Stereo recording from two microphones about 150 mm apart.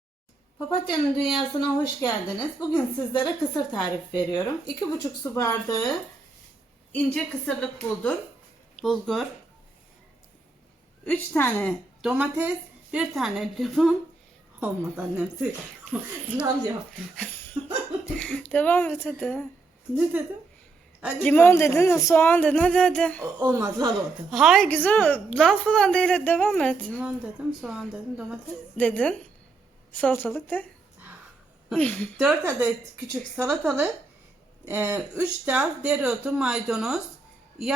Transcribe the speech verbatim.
Papatyanın dünyasına hoş geldiniz. Bugün sizlere kısır tarifi veriyorum. iki buçuk su bardağı ince kısırlık bulgur, bulgur, üç tane domates, bir tane limon. Olmadı annem. Lal yaptım. Devam et hadi. Ne dedim? Hadi limon dedin, gerçek. Soğan dedin, hadi hadi. Olmaz, lal oldu. Hayır, güzel, lal falan değil, hadi devam et. Limon dedim, soğan dedim, domates dedin, salatalık de. dört adet küçük salatalık, üç dal dereotu, maydanoz,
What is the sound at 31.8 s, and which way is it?
A woman's voice, 10° left (ahead or behind).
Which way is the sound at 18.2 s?
5° left (ahead or behind).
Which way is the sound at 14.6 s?
10° right (ahead or behind).